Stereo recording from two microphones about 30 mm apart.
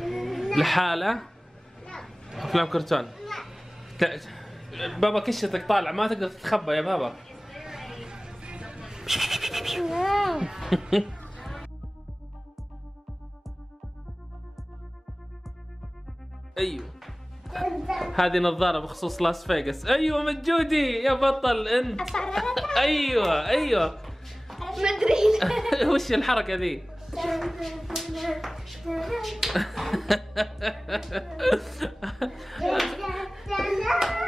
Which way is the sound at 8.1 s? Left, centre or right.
Right.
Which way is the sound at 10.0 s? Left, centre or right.
Centre.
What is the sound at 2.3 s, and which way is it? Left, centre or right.
Children playing, centre.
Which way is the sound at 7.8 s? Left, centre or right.
Centre.